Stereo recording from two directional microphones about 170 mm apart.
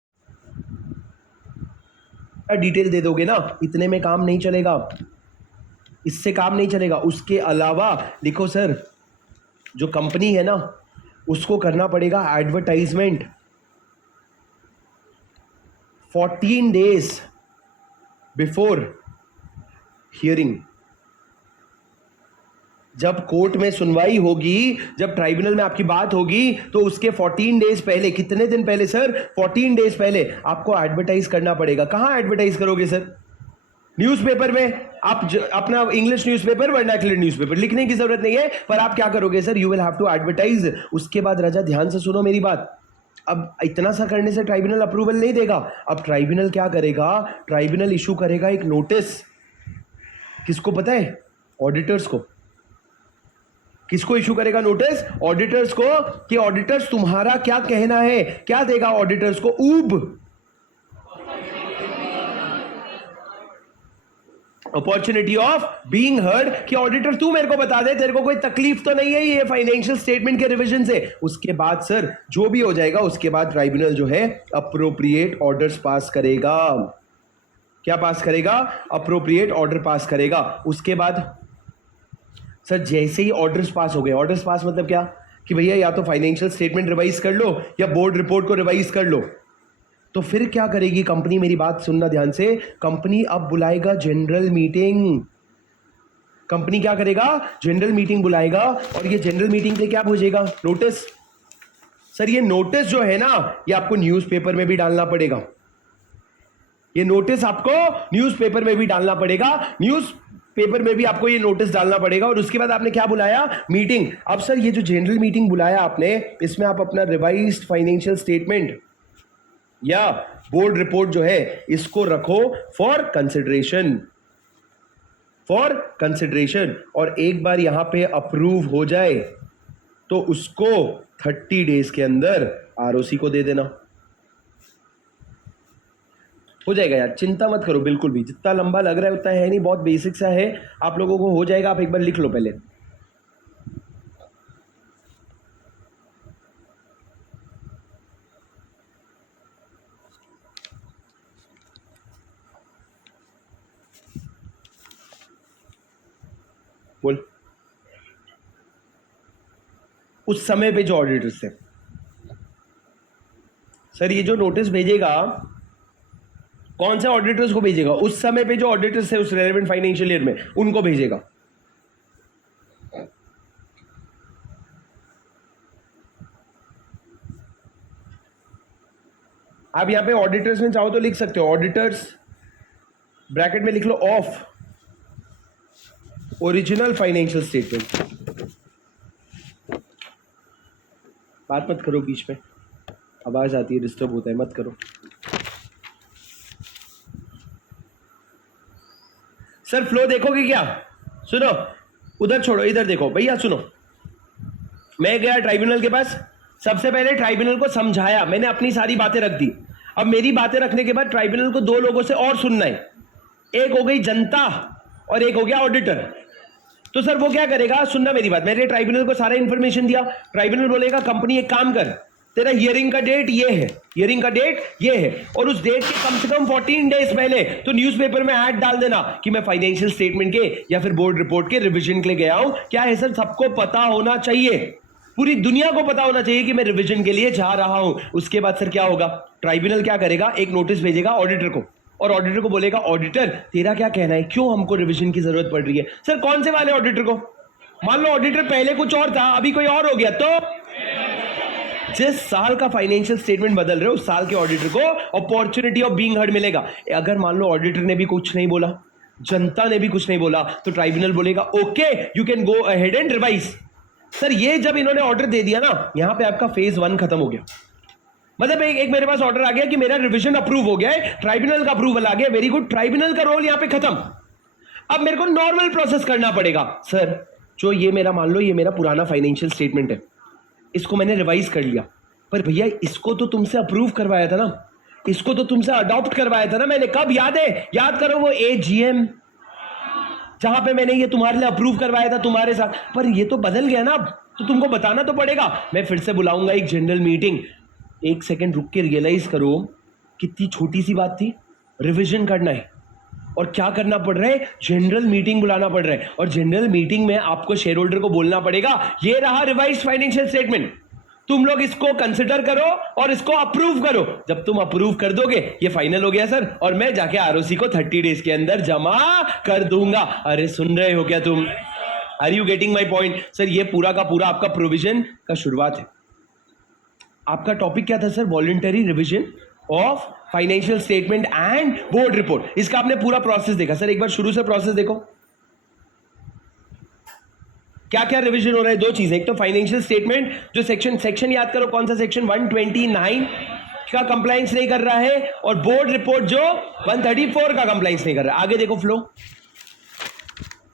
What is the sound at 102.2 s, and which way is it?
A man's voice, 45° right (ahead or behind).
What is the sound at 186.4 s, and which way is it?
A man's voice, 45° right (ahead or behind).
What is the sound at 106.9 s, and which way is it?
A man's voice, 45° right (ahead or behind).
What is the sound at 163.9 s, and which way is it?
A man's voice, 45° right (ahead or behind).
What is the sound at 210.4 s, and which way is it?
A man's voice, 45° right (ahead or behind).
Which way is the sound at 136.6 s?
45° right (ahead or behind).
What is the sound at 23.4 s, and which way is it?
Speech, 45° right (ahead or behind).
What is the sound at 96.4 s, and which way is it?
A man's voice, 45° right (ahead or behind).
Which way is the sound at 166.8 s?
45° right (ahead or behind).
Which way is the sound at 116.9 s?
45° right (ahead or behind).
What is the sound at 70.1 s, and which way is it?
A man's voice, 45° right (ahead or behind).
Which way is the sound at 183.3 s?
45° right (ahead or behind).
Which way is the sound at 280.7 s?
40° right (ahead or behind).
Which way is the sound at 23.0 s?
45° right (ahead or behind).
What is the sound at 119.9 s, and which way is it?
A man's voice, 50° right (ahead or behind).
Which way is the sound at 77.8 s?
45° right (ahead or behind).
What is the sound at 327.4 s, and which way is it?
A man's voice, 40° right (ahead or behind).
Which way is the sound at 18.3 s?
45° right (ahead or behind).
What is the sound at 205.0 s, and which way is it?
A man's voice, 40° right (ahead or behind).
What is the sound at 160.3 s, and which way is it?
A man's voice, 45° right (ahead or behind).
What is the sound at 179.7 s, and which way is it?
A man's voice, 45° right (ahead or behind).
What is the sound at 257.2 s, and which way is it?
A man's voice, 45° right (ahead or behind).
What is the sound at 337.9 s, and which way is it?
A man's voice, 40° right (ahead or behind).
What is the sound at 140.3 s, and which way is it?
A man's voice, 40° right (ahead or behind).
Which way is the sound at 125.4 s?
45° right (ahead or behind).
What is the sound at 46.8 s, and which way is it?
A man's voice, 45° right (ahead or behind).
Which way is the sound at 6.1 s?
45° right (ahead or behind).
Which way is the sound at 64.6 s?
45° right (ahead or behind).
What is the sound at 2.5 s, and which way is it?
A man's voice, 45° right (ahead or behind).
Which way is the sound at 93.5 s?
45° right (ahead or behind).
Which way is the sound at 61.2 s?
45° right (ahead or behind).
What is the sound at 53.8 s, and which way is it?
A man's voice, 45° right (ahead or behind).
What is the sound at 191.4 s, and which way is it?
A man's voice, 50° right (ahead or behind).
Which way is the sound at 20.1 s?
45° right (ahead or behind).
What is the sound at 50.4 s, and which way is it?
A man's voice, 45° right (ahead or behind).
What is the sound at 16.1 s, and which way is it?
A man's voice, 45° right (ahead or behind).